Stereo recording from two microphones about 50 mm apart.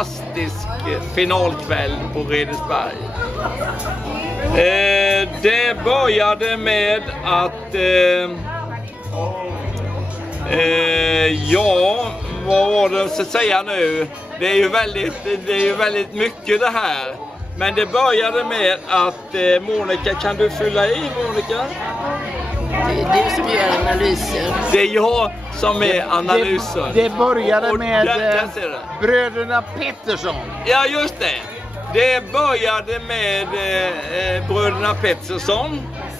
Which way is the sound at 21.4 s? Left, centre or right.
Centre.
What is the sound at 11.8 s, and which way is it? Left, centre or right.
Music, centre.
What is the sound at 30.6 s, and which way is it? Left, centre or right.
Speech, centre.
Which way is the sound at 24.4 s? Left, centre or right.
Centre.